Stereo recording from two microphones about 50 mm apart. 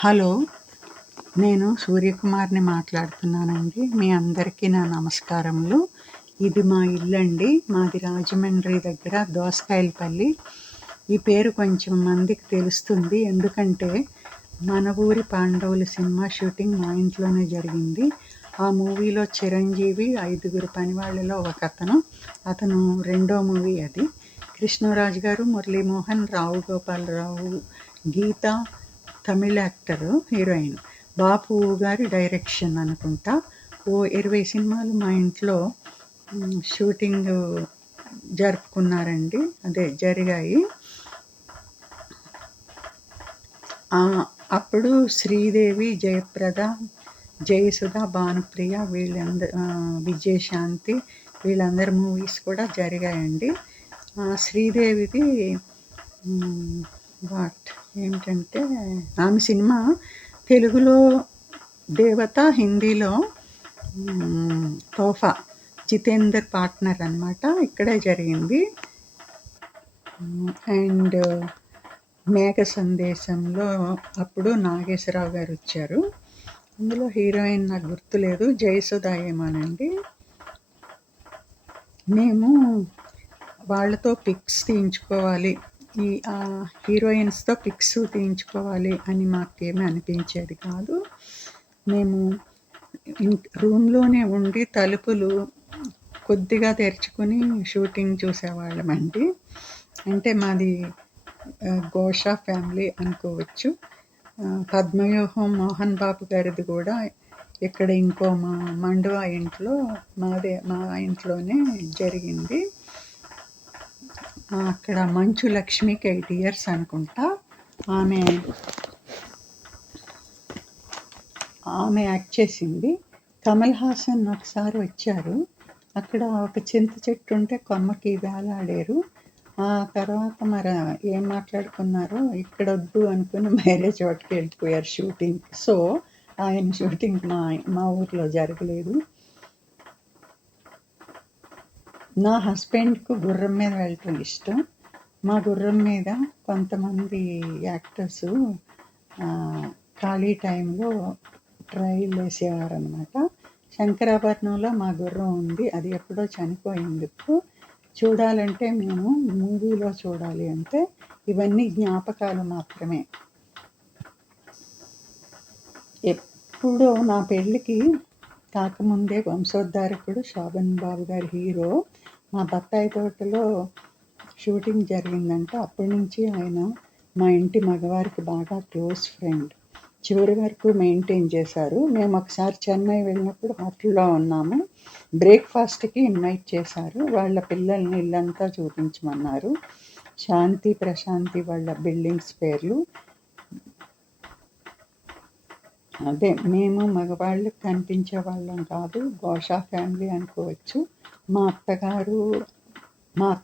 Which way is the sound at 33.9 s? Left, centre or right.
Centre.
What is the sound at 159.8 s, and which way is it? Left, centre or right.
Speech, centre.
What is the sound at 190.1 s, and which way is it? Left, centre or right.
Speech, centre.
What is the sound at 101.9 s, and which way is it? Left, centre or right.
Speech, centre.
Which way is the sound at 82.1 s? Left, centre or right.
Centre.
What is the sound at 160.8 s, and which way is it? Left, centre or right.
Speech, centre.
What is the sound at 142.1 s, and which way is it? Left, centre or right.
Speech, centre.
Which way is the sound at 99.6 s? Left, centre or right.
Centre.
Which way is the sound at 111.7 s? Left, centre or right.
Left.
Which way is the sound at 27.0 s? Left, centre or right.
Centre.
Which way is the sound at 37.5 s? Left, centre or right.
Centre.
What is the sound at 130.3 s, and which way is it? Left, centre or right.
Speech, centre.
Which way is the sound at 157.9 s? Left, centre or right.
Centre.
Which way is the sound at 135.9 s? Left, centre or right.
Centre.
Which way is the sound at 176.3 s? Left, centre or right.
Centre.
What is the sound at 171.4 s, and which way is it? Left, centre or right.
Speech, centre.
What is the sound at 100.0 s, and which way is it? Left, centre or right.
Speech, centre.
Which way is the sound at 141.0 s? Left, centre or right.
Centre.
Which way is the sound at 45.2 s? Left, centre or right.
Left.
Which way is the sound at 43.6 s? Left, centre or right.
Centre.